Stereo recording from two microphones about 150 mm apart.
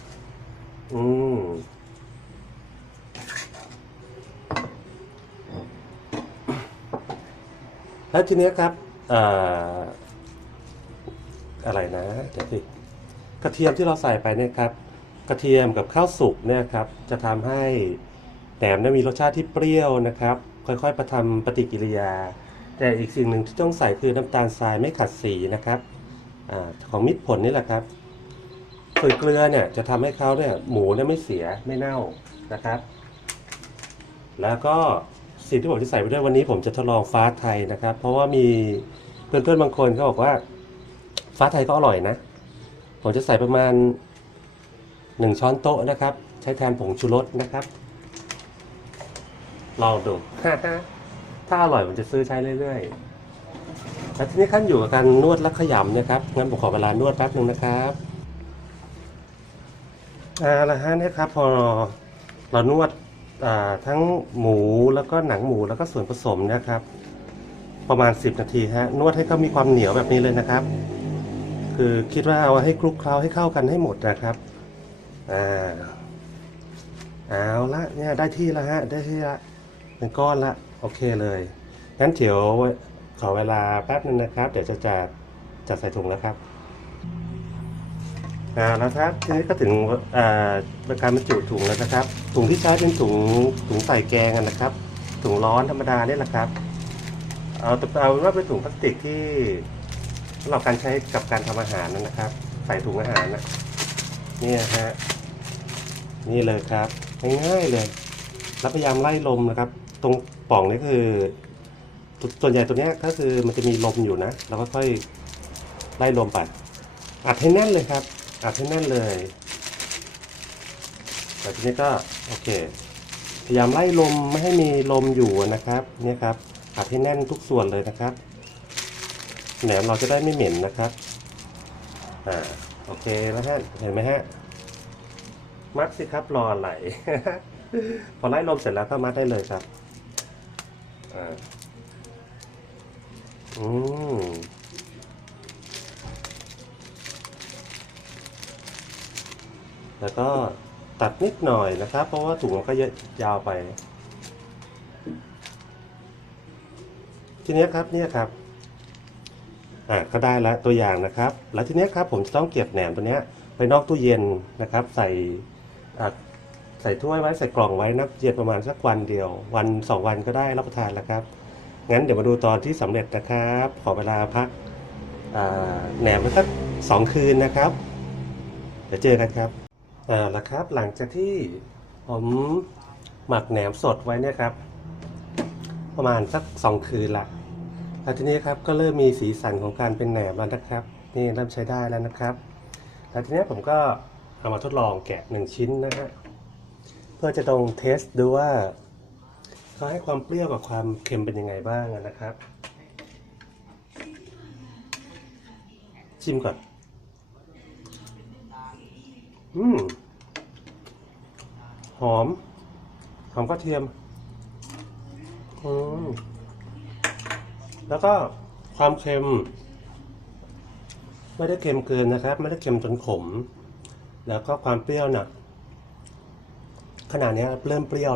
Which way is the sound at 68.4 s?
25° left (ahead or behind).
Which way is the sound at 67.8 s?
25° left (ahead or behind).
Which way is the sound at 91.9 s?
30° left (ahead or behind).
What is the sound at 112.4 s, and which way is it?
Speech, 30° left (ahead or behind).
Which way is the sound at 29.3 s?
30° left (ahead or behind).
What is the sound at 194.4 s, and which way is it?
Speech, 40° left (ahead or behind).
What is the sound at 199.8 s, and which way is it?
Speech, 40° left (ahead or behind).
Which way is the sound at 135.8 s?
20° left (ahead or behind).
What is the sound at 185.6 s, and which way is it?
Speech, 15° left (ahead or behind).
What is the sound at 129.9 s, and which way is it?
Speech, 30° left (ahead or behind).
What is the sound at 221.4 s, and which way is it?
Speech, 30° left (ahead or behind).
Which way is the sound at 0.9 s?
30° left (ahead or behind).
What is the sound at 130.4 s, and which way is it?
Speech, 40° left (ahead or behind).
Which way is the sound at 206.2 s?
25° left (ahead or behind).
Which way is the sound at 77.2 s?
25° left (ahead or behind).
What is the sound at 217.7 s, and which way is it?
Speech, 20° left (ahead or behind).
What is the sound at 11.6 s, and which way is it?
A man's voice, 30° left (ahead or behind).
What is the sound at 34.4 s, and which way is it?
Speech, 35° left (ahead or behind).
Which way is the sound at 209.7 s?
5° left (ahead or behind).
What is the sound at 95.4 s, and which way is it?
Speech, 15° left (ahead or behind).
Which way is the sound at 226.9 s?
30° left (ahead or behind).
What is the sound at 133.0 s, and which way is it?
Speech, 30° left (ahead or behind).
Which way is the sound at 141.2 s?
35° left (ahead or behind).